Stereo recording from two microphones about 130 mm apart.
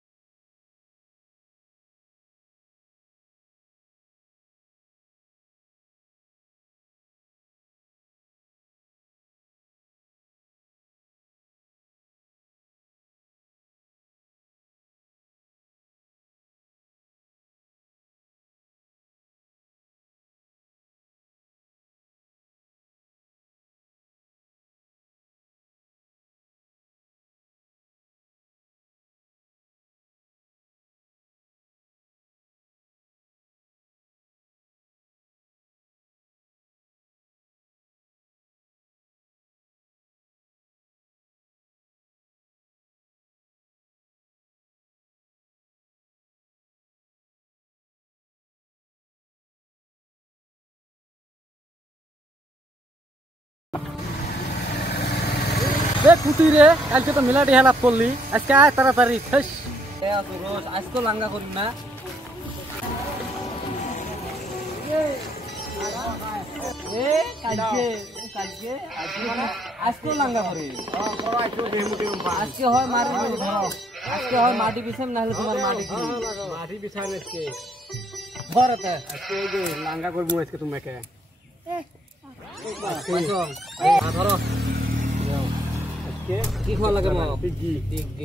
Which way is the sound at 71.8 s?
25° right (ahead or behind).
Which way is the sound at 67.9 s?
Centre (ahead or behind).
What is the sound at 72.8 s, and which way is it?
Speech, centre (ahead or behind).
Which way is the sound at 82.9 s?
Centre (ahead or behind).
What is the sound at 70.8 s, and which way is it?
Speech, 35° right (ahead or behind).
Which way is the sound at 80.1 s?
10° right (ahead or behind).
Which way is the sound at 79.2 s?
Centre (ahead or behind).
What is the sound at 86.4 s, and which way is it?
Speech, centre (ahead or behind).